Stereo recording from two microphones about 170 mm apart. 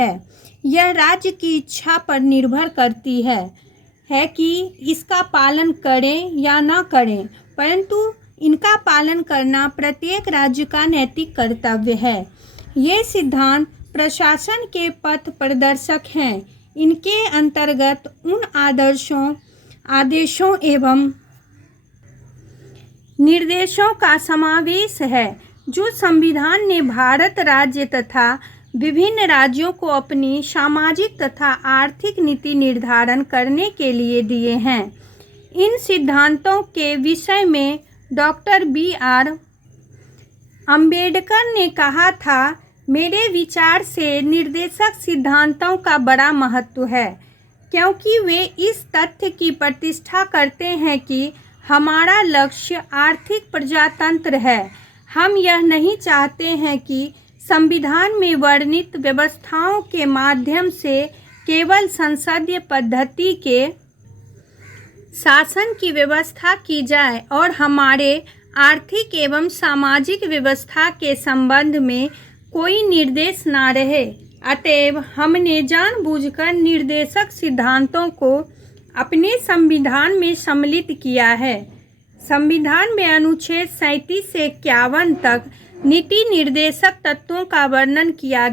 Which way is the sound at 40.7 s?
15° left (ahead or behind).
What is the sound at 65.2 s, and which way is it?
A woman's voice, 5° left (ahead or behind).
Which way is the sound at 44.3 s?
15° left (ahead or behind).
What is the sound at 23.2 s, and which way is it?
A woman's voice, 5° left (ahead or behind).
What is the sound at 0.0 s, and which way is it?
A child's voice, 45° left (ahead or behind).